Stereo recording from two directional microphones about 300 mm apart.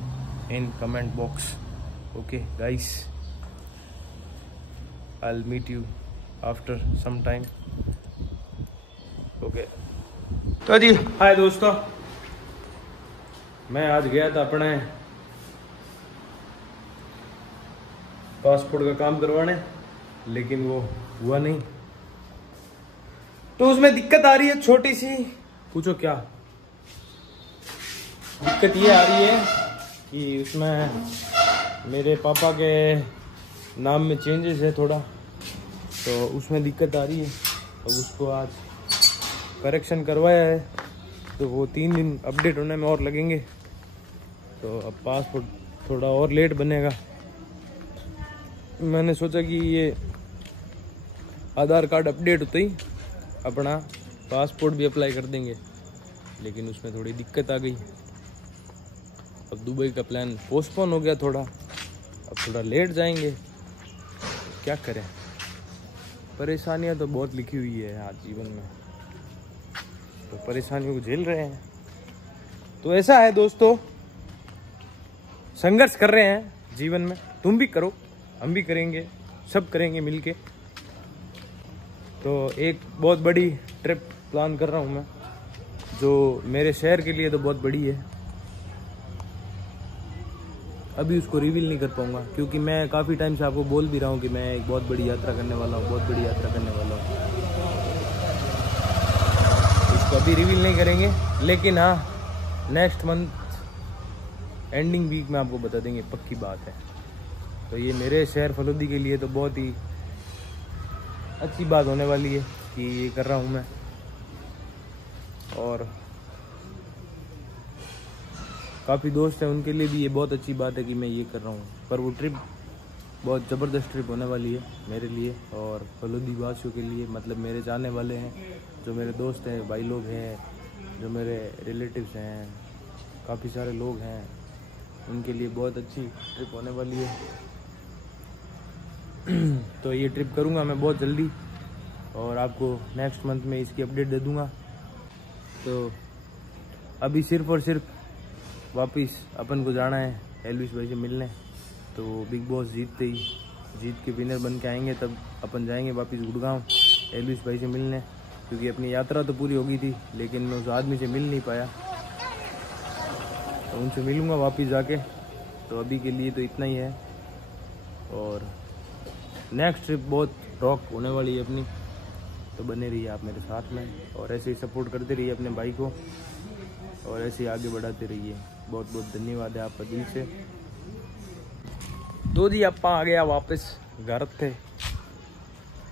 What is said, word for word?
in comment box. Okay guys, I'll meet you after some time. Okay. तो जी हाय दोस्तों, मैं आज गया था अपने पासपोर्ट का काम करवाने, लेकिन वो हुआ नहीं। तो उसमें दिक्कत आ रही है छोटी सी। पूछो क्या दिक्कत? ये आ रही है कि उसमें मेरे पापा के नाम में चेंजेस है थोड़ा, तो उसमें दिक्कत आ रही है। अब उसको आज करेक्शन करवाया है, तो वो तीन दिन अपडेट होने में और लगेंगे। तो अब पासपोर्ट थोड़ा और लेट बनेगा। मैंने सोचा कि ये आधार कार्ड अपडेट होते ही अपना पासपोर्ट भी अप्लाई कर देंगे, लेकिन उसमें थोड़ी दिक्कत आ गई। अब दुबई का प्लान पोस्टपोन हो गया थोड़ा, अब थोड़ा लेट जाएंगे। क्या करें, परेशानियां तो बहुत लिखी हुई है आज जीवन में, तो परेशानियों को झेल रहे हैं। तो ऐसा है दोस्तों, संघर्ष कर रहे हैं जीवन में। तुम भी करो, हम भी करेंगे, सब करेंगे मिलके। तो एक बहुत बड़ी ट्रिप प्लान कर रहा हूँ मैं, जो मेरे शहर के लिए तो बहुत बड़ी है। अभी उसको रिवील नहीं कर पाऊँगा, क्योंकि मैं काफ़ी टाइम से आपको बोल भी रहा हूँ कि मैं एक बहुत बड़ी यात्रा करने वाला हूँ, बहुत बड़ी यात्रा करने वाला हूँ। उसको अभी रिवील नहीं करेंगे, लेकिन हाँ नेक्स्ट मंथ एंडिंग वीक में आपको बता देंगे, पक्की बात है। तो ये मेरे शहर फलोदी के लिए तो बहुत ही अच्छी बात होने वाली है कि ये कर रहा हूँ मैं। और काफ़ी दोस्त हैं, उनके लिए भी ये बहुत अच्छी बात है कि मैं ये कर रहा हूँ। पर वो ट्रिप बहुत ज़बरदस्त ट्रिप होने वाली है मेरे लिए और फलोदी वासियों के लिए, मतलब मेरे जाने वाले हैं, जो मेरे दोस्त हैं, भाई लोग हैं, जो मेरे रिलेटिव्स हैं, काफ़ी सारे लोग हैं, उनके लिए बहुत अच्छी ट्रिप होने वाली है। तो ये ट्रिप करूँगा मैं बहुत जल्दी, और आपको नेक्स्ट मंथ में इसकी अपडेट दे दूँगा। तो अभी सिर्फ और सिर्फ वापस अपन को जाना है एलविश भाई से मिलने। तो बिग बॉस जीतते ही, जीत के विनर बन के आएंगे, तब अपन जाएंगे वापस गुड़गांव एलविश भाई से मिलने, क्योंकि अपनी यात्रा तो पूरी हो गई थी, लेकिन मैं उस आदमी से मिल नहीं पाया। तो उनसे मिलूँगा वापस जाके। तो अभी के लिए तो इतना ही है, और नेक्स्ट ट्रिप बहुत रॉक होने वाली है अपनी। तो बने रहिए आप मेरे साथ में, और ऐसे ही सपोर्ट करते रहिए अपने भाई को, और ऐसे ही आगे बढ़ाते रहिए। बहुत बहुत धन्यवाद है आपका दिल से। तो जी आप आ गया वापस घर थे,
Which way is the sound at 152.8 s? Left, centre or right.
Centre.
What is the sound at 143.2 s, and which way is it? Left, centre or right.
Speech, centre.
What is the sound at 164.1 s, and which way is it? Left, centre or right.
Speech, centre.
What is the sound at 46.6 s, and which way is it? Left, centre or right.
Speech, centre.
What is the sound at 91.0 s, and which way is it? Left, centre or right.
A man's voice, centre.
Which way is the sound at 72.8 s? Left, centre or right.
Centre.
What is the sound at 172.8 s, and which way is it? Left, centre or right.
Speech, centre.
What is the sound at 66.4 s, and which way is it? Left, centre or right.
Speech, centre.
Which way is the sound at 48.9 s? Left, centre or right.
Centre.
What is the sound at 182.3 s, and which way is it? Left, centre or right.
Speech, centre.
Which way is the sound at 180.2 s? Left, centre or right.
Centre.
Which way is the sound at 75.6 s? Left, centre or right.
Centre.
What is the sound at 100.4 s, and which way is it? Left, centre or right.
Speech, centre.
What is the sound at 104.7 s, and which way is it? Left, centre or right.
Speech, centre.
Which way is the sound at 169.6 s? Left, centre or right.
Centre.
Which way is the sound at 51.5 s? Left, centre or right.
Centre.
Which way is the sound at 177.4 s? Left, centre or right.
Centre.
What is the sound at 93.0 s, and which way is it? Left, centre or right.
Speech, centre.